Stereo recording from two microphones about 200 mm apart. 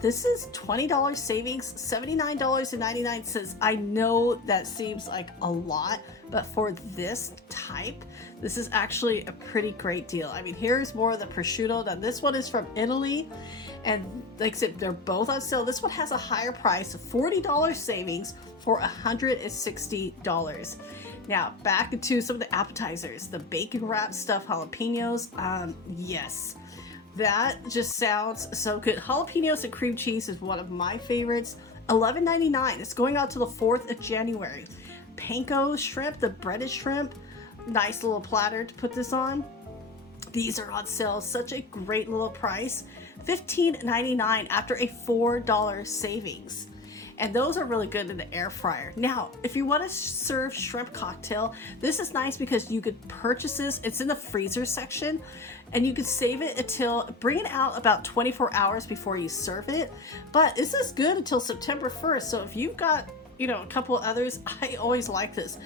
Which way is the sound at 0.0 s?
15° left (ahead or behind).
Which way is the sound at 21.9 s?
15° left (ahead or behind).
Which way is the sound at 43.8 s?
10° left (ahead or behind).